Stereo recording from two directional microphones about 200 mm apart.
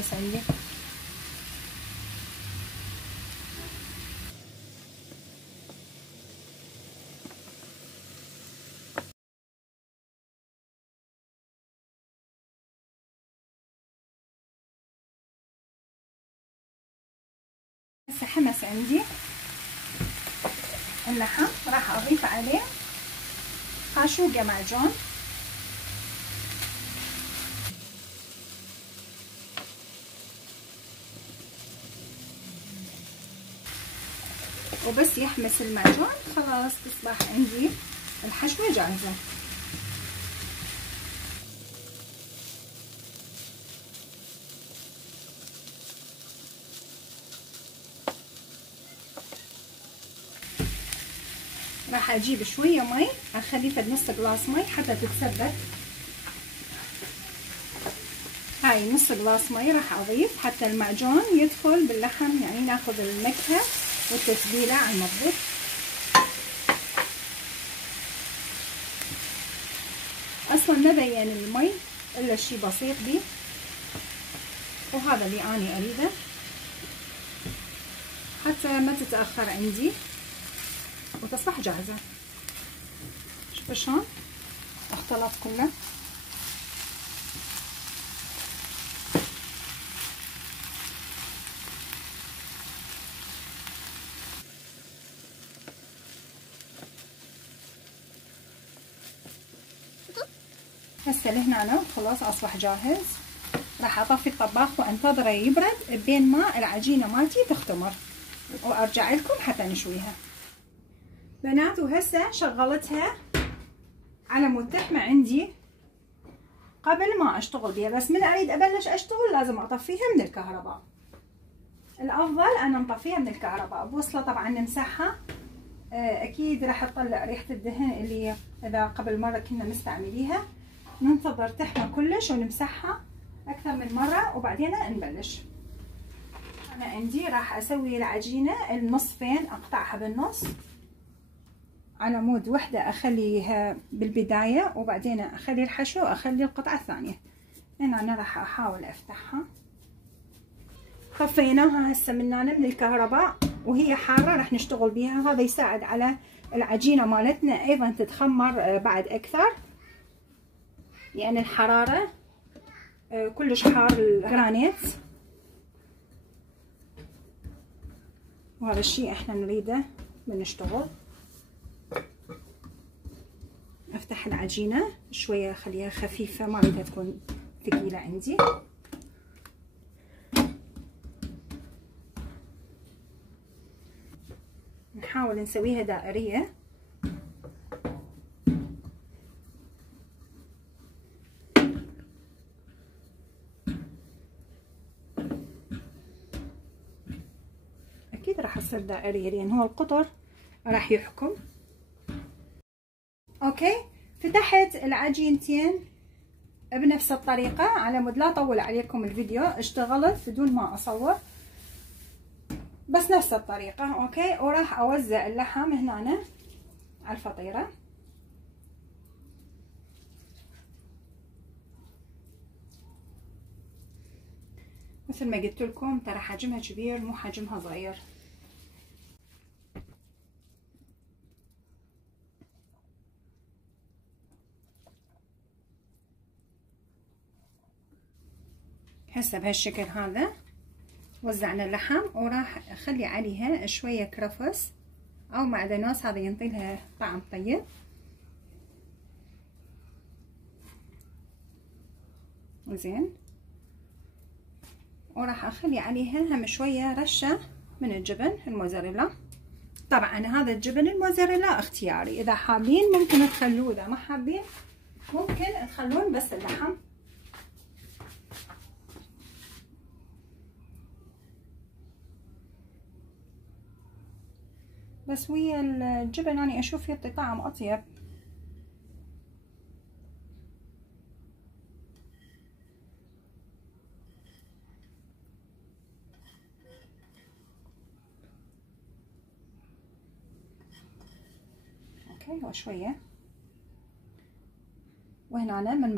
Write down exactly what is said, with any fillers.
saja. هسه حمص عندي اللحم، راح اضيف عليه قاشوقة معجون، وبس يحمس المعجون خلاص تصبح عندي الحشوة جاهزة. راح اجيب شوية مي، اخليه في نص جلاس مي حتى تتثبت. هاي نص جلاس مي راح اضيف حتى المعجون يدخل باللحم، يعني ناخذ النكهة والتتبيلة على المضبوط. اصلا ما بين المي الا شي بسيط بيه، وهذا اللي اني اريده حتى ما تتأخر عندي وتصبح جاهزة. شوفوا شلون اختلط كله. هسه الهنا خلاص اصبح جاهز. راح اطفي الطباخ وانتظره يبرد بين ما العجينه مالتي تختمر، وارجع لكم حتى نشويها. بنات وهسه شغلتها على متحمة عندي قبل ما اشتغل بيها، بس من اريد ابلش اشتغل لازم اطفيها من الكهرباء. الافضل انا نطفيها من الكهرباء. بوصله طبعا نمسحها، اكيد راح تطلع ريحه الدهن اللي اذا قبل مره كنا مستعمليها. ننتظر تحمى كلش ونمسحها اكثر من مره وبعدين نبلش. انا عندي راح اسوي العجينه النصفين، اقطعها بالنص على مود وحده، اخليها بالبدايه وبعدين اخلي الحشو واخلي القطعه الثانيه. هنا انا راح احاول افتحها. طفيناها هسه من من الكهرباء وهي حاره، راح نشتغل بيها. هذا يساعد على العجينه مالتنا ايضا تتخمر بعد اكثر، لان يعني الحراره كلش حار الجرانيت، وهذا الشيء احنا نريده من نشتغل. افتح العجينه شويه اخليها خفيفه، ما اريدها تكون ثقيله عندي. نحاول نسويها دائريه. اكيد راح تصير دائريه لان هو القطر راح يحكم. اوكي، فتحت العجينتين بنفس الطريقة على مود لا اطول عليكم الفيديو. اشتغلت بدون ما اصور، بس نفس الطريقة. اوكي، وراح اوزع اللحم هنا على الفطيرة. مثل ما قلت لكم ترى حجمها كبير مو حجمها صغير. هسه بهالشكل هذا وزعنا اللحم، وراح اخلي عليها شويه كرفس او معدنوس، هذا ينطي لها طعم طيب. زين، وراح اخلي عليها هم شويه رشه من الجبن الموزاريلا. طبعا هذا الجبن الموزاريلا اختياري، اذا حابين ممكن تخلوه، اذا ما حابين ممكن تخلون بس اللحم. بس ويا الجبن يعني اشوف يعطي طعم اطيب. اوكي، وشويه وهنا من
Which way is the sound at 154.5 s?
30° right (ahead or behind).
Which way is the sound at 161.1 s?
40° right (ahead or behind).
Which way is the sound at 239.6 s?
55° right (ahead or behind).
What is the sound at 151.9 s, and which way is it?
Speech, 40° right (ahead or behind).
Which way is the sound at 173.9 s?
45° right (ahead or behind).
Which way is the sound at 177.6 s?
40° right (ahead or behind).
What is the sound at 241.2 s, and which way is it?
Speech, 50° right (ahead or behind).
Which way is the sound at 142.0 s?
35° right (ahead or behind).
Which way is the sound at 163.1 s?
40° right (ahead or behind).